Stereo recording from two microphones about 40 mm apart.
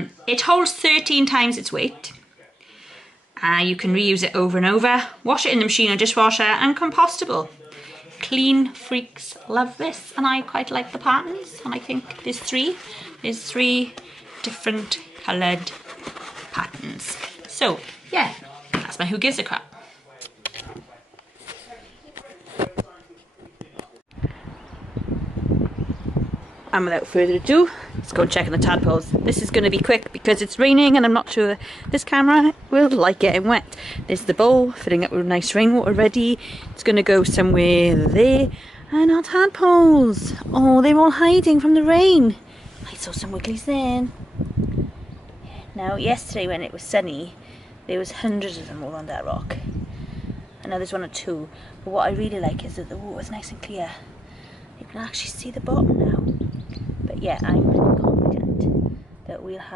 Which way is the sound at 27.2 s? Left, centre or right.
Centre.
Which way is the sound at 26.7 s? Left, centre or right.
Centre.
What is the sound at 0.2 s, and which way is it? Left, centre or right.
Speech, centre.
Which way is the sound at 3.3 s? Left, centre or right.
Centre.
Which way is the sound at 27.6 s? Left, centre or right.
Centre.